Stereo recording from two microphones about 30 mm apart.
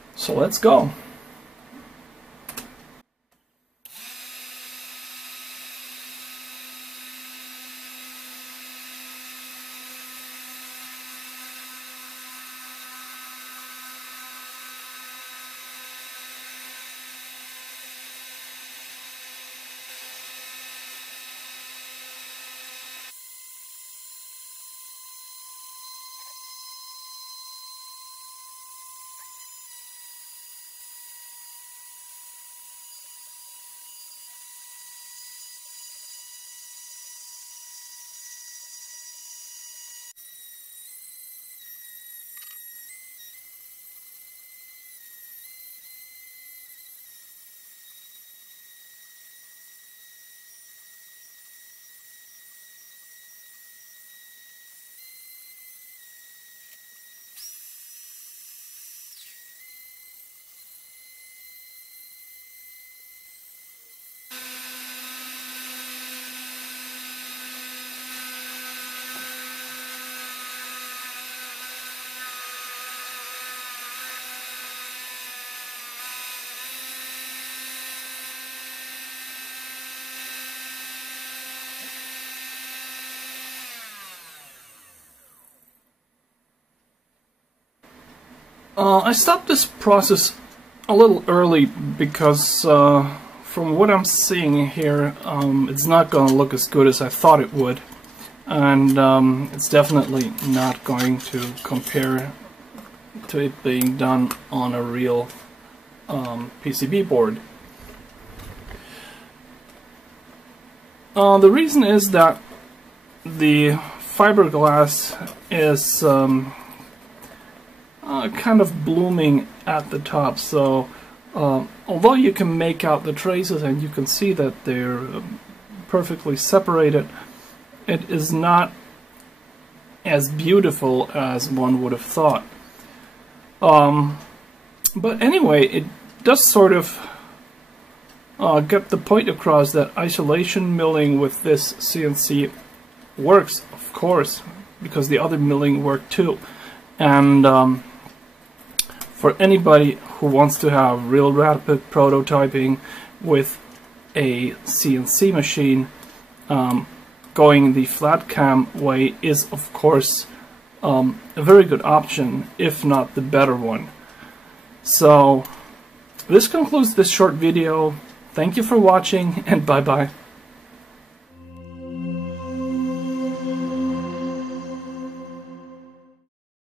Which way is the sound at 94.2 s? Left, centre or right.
Centre.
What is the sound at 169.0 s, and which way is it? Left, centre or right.
Speech, centre.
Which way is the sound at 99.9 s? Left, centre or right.
Centre.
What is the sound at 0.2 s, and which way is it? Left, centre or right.
Speech, centre.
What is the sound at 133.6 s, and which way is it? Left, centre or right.
Speech, centre.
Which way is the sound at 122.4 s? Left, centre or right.
Centre.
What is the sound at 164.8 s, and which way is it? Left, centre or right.
Speech, right.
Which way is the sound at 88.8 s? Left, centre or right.
Right.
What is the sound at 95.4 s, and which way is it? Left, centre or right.
Speech, right.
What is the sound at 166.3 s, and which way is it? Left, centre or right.
Speech, centre.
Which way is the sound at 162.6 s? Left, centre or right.
Right.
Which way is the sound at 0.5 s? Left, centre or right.
Right.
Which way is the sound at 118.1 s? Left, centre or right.
Right.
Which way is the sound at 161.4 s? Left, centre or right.
Right.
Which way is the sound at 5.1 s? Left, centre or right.
Centre.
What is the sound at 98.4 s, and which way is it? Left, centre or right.
Speech, right.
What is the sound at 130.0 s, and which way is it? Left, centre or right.
Speech, right.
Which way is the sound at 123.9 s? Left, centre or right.
Right.